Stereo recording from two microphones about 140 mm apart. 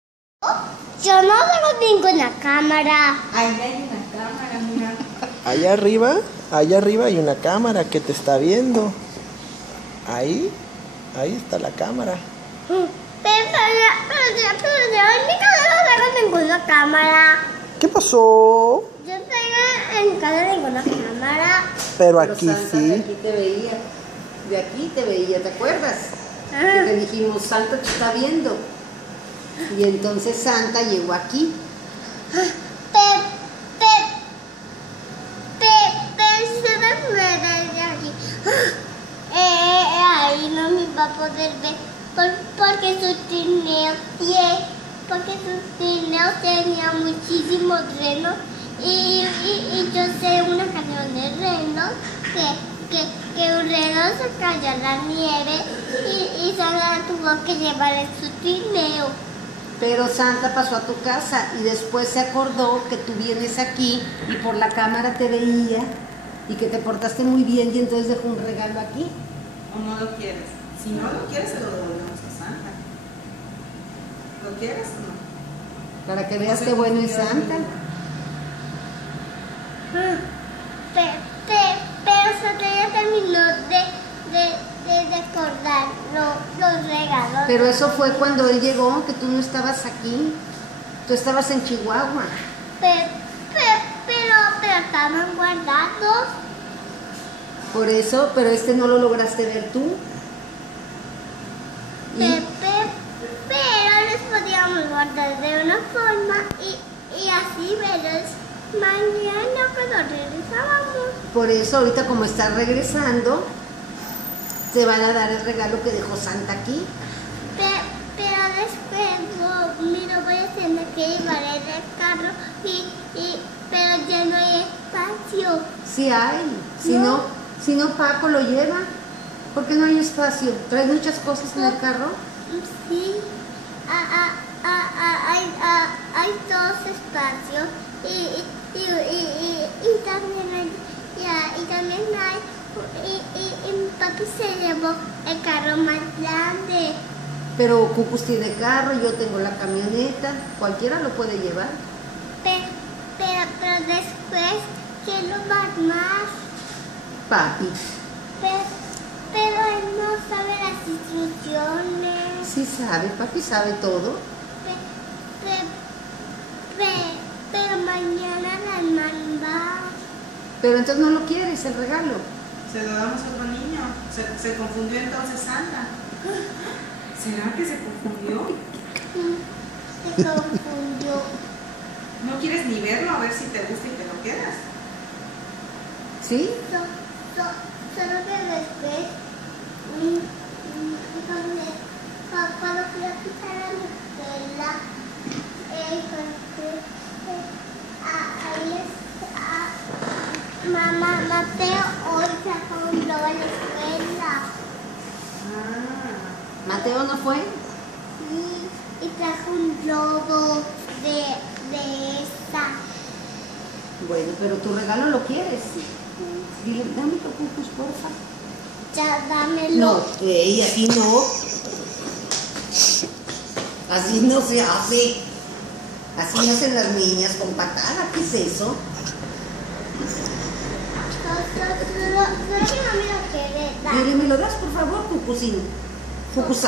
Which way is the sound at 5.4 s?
20° left (ahead or behind).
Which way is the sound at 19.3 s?
25° left (ahead or behind).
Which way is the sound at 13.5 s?
Centre (ahead or behind).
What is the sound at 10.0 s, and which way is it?
A child's voice, 15° left (ahead or behind).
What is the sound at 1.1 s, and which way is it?
A child's voice, 10° left (ahead or behind).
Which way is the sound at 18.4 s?
10° left (ahead or behind).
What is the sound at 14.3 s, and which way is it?
A child's voice, 20° left (ahead or behind).